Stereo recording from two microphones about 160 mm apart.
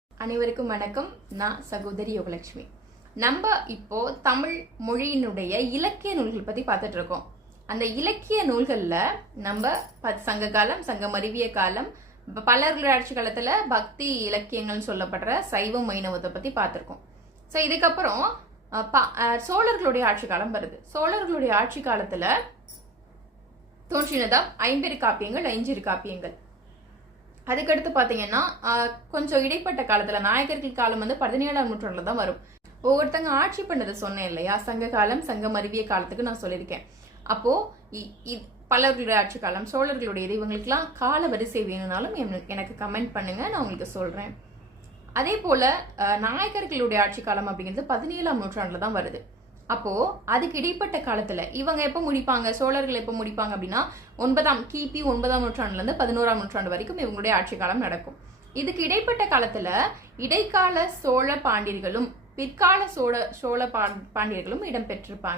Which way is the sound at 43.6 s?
15° right (ahead or behind).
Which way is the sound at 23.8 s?
20° right (ahead or behind).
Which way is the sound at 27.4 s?
15° right (ahead or behind).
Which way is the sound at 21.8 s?
15° right (ahead or behind).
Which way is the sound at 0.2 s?
20° right (ahead or behind).